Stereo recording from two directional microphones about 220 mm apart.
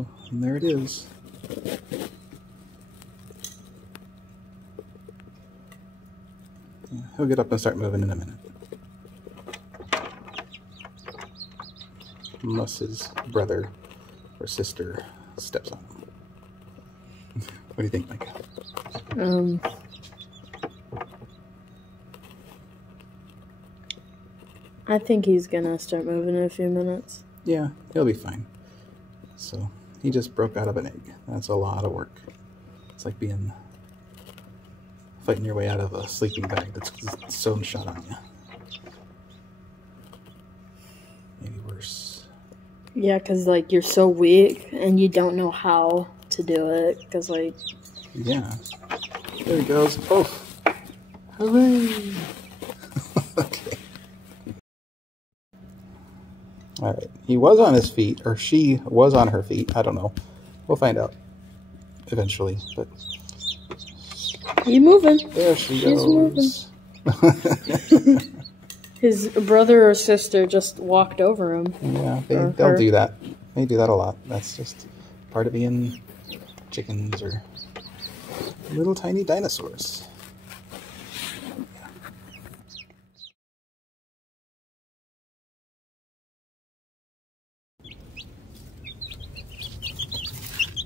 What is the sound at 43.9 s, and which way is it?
Speech, 35° right (ahead or behind).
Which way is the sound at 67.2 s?
20° right (ahead or behind).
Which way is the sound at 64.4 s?
Centre (ahead or behind).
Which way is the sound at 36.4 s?
5° right (ahead or behind).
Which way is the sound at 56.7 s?
20° right (ahead or behind).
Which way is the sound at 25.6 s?
30° right (ahead or behind).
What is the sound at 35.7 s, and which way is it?
Speech, 25° right (ahead or behind).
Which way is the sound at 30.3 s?
30° right (ahead or behind).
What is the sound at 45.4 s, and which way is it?
Speech, 30° right (ahead or behind).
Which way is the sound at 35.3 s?
35° right (ahead or behind).